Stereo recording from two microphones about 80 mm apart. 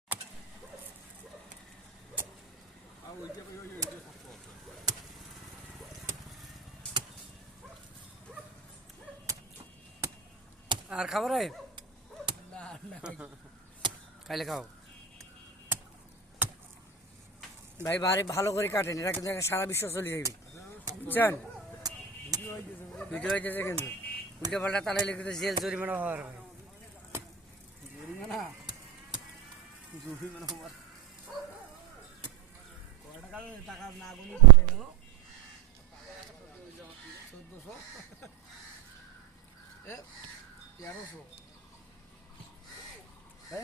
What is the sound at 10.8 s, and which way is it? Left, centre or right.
Speech, centre.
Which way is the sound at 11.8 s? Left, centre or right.
Right.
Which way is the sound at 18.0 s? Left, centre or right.
Left.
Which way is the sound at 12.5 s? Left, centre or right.
Centre.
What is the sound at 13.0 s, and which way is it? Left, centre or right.
Speech, centre.